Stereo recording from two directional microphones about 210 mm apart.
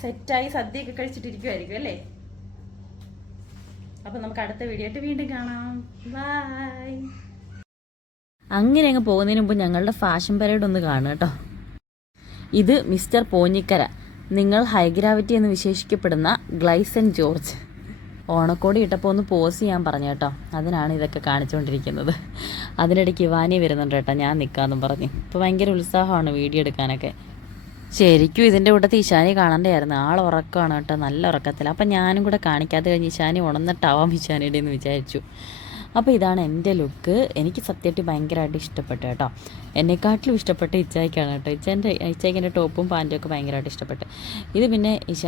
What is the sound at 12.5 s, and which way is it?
Speech, 15° left (ahead or behind).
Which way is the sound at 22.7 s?
25° left (ahead or behind).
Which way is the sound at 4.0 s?
10° right (ahead or behind).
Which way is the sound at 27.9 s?
45° left (ahead or behind).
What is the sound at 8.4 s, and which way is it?
Speech, 15° left (ahead or behind).